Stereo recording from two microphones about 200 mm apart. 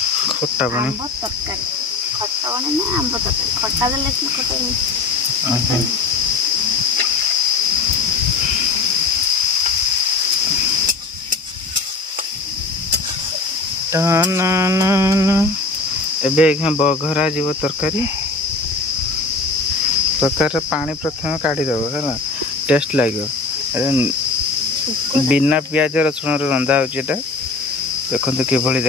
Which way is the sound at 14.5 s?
15° right (ahead or behind).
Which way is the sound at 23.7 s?
10° right (ahead or behind).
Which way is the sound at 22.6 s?
5° right (ahead or behind).